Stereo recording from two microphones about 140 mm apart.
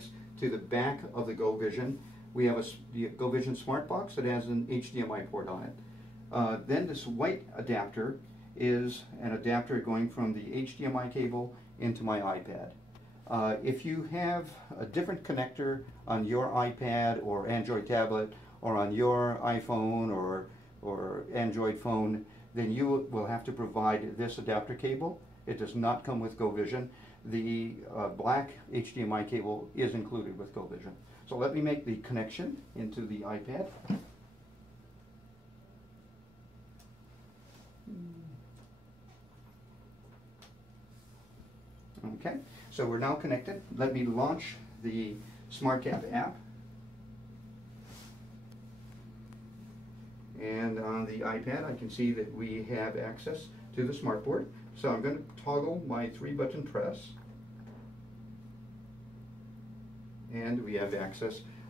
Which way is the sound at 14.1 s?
20° left (ahead or behind).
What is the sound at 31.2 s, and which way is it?
Speech, 10° left (ahead or behind).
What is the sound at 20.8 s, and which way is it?
Speech, 20° left (ahead or behind).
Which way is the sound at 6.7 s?
10° left (ahead or behind).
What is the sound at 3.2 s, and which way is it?
Speech, 15° left (ahead or behind).